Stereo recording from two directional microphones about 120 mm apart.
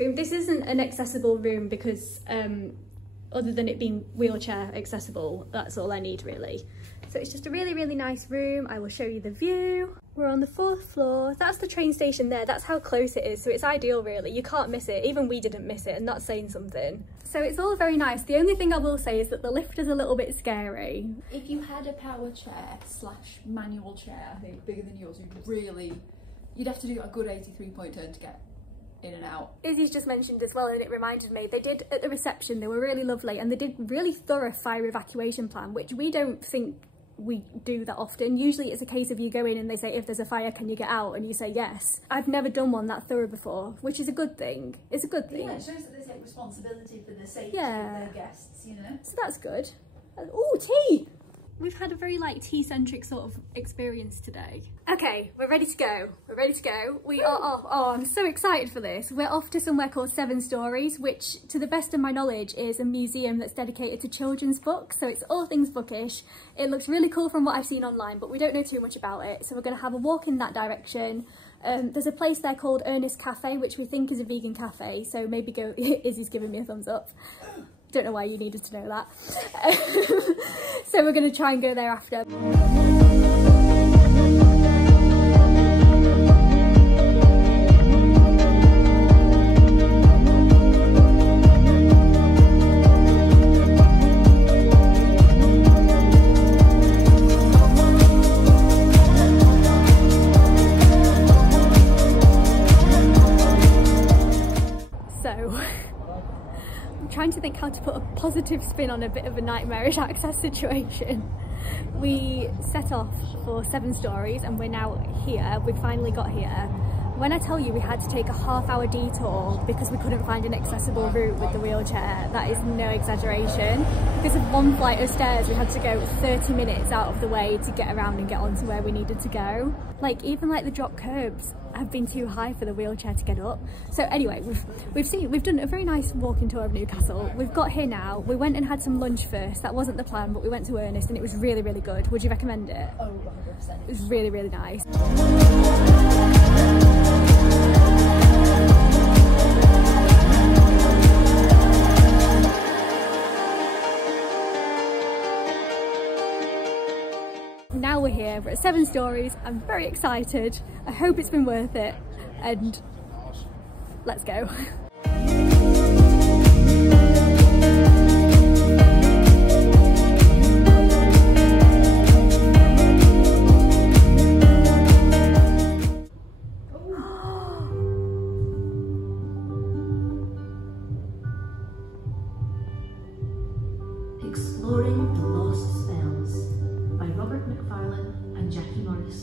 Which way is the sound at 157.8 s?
20° left (ahead or behind).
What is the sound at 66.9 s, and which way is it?
A woman's voice, 20° left (ahead or behind).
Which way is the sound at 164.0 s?
20° left (ahead or behind).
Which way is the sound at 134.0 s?
25° left (ahead or behind).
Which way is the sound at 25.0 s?
40° left (ahead or behind).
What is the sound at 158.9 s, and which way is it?
A woman's voice, 15° left (ahead or behind).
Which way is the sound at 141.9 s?
20° left (ahead or behind).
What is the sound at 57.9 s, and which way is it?
A woman's voice, 15° left (ahead or behind).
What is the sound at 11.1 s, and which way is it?
A woman's voice, 20° right (ahead or behind).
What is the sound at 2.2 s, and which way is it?
A woman's voice, 50° right (ahead or behind).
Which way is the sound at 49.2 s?
30° left (ahead or behind).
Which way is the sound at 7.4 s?
15° right (ahead or behind).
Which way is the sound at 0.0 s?
25° right (ahead or behind).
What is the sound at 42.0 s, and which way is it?
A woman's voice, 15° left (ahead or behind).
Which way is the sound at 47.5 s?
20° left (ahead or behind).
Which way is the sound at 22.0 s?
40° left (ahead or behind).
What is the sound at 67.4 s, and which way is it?
A woman's voice, 30° left (ahead or behind).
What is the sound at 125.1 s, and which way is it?
A woman's voice, 20° left (ahead or behind).